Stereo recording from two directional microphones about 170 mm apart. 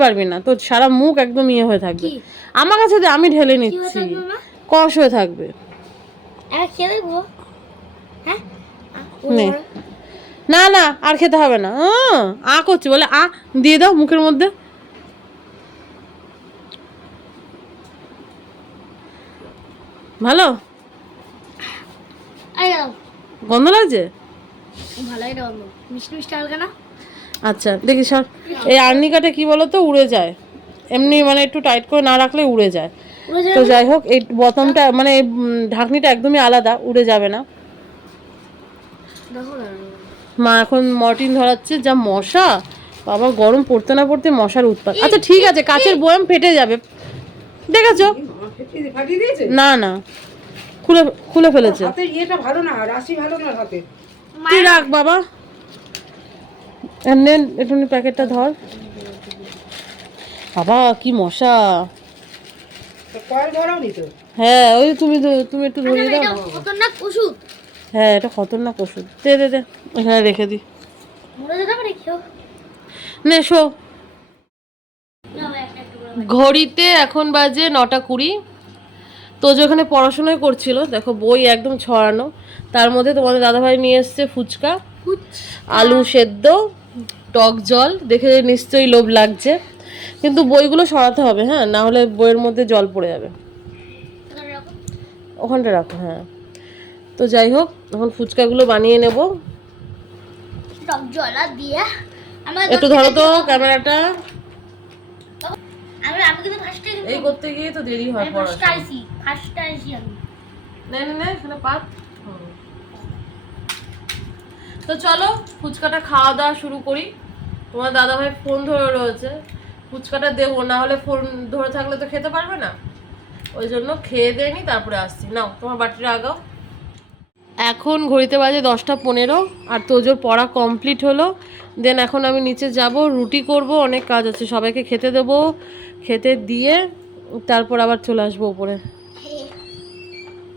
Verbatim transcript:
পারবি না, তোর সারা মুখ একদম ইয়ে হয়ে থাকবে। আমার কাছে দে, আমি ঢেলে নিচ্ছি। কষ হয়ে থাকবে। না না আর খেতে হবে না। আ করছি বলে আ দিয়ে দাও মুখের মধ্যে। ভালো গন্ধ লাগছে? আচ্ছা দেখি সর। এই আর্নিকাটা কি বলতো উড়ে যায়, এমনি মানে একটু টাইট করে না রাখলে উড়ে যায়। তো যাই হোক এই বোতামটা মানে ঢাকনিটা একদমই আলাদা, উড়ে যাবে না। মা এখন মর্টিন ধরাচ্ছে। যা মশা বাবা, গরম পড়তে না পড়তে মশার উৎপাত। আচ্ছা ঠিক আছে, কাচের বয়াম ফেটে যাবে দেখেছো? না না খুলে খুলে ফেলেছে। তুই রাখ বাবা, একটু প্যাকেটটা ধর। বাবা কি মশা। হ্যাঁ ওই তুমি তুমি একটু ধরিয়ে দাও। খতরনাক ওষুধ। হ্যাঁ এটা খতরনাক ওষুধ। দে দে দে এখানে রেখে দি। নে শো। ঘড়িতে এখন বাজে নটা কুড়ি। তো যেখানে পড়াশোনাই করছিল, দেখো বই একদম ছড়ানো, তার মধ্যে তোমাদের দাদাভাই নিয়ে এসছে ফুচকা, আলু সেদ্ধ, টক জল। দেখে নিশ্চয়ই লোভ লাগছে, কিন্তু বইগুলো সরাতে হবে হ্যাঁ, না হলে বইয়ের মধ্যে জল পড়ে যাবে। ওখানটা রাখো হ্যাঁ। তো যাই হোক এখন ফুচকাগুলো বানিয়ে নেব। টক জল দিয়ে একটু ধরো তো ক্যামেরাটা। আমরা আমি কিন্তু ফার্স্ট টাইম এই করতে গিয়ে তো দেরি হয় পড়া। ফার্স্ট আইসি ফার্স্ট আইসি আমি না না না এখানে পাত। তো চলো ফুচকাটা খাওয়া দাওয়া শুরু করি। তোমার দাদা ভাই ফোন ধরে রয়েছে, ফুচকাটা দেবো, না হলে ফোন ধরে থাকলে তো খেতে পারবে না, ওই জন্য খেয়ে দেয়নি তারপরে আসছি। নাও তোমার বাটিটা আগাও। এখন ঘড়িতে বাজে দশটা পনেরো আর তোজোর পড়া কমপ্লিট হলো। দেন এখন আমি নিচে যাব, রুটি করব, অনেক কাজ আছে, সবাইকে খেতে দেবো, খেতে দিয়ে তারপর আবার চলে আসবো উপরে।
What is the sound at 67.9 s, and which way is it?
Speech, 15° right (ahead or behind).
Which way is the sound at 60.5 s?
20° right (ahead or behind).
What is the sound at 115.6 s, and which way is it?
Speech, 15° right (ahead or behind).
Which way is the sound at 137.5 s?
15° right (ahead or behind).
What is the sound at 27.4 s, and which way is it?
A woman's voice, 25° right (ahead or behind).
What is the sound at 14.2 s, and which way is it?
Speech, 10° right (ahead or behind).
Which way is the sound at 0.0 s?
15° right (ahead or behind).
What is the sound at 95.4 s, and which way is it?
Speech, 15° right (ahead or behind).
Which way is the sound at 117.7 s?
10° right (ahead or behind).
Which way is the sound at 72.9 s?
5° right (ahead or behind).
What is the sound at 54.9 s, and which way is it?
Speech, 25° right (ahead or behind).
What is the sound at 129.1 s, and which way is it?
A woman's voice, 30° right (ahead or behind).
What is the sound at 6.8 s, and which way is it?
Speech, 45° left (ahead or behind).